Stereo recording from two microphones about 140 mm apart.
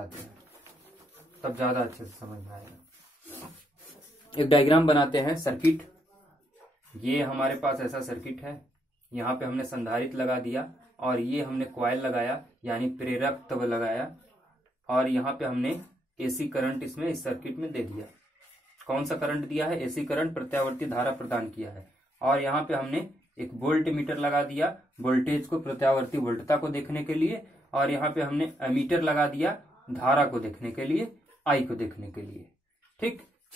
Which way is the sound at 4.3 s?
40° left (ahead or behind).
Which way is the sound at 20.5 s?
15° left (ahead or behind).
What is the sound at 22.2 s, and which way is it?
Speech, 5° left (ahead or behind).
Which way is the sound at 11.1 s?
5° right (ahead or behind).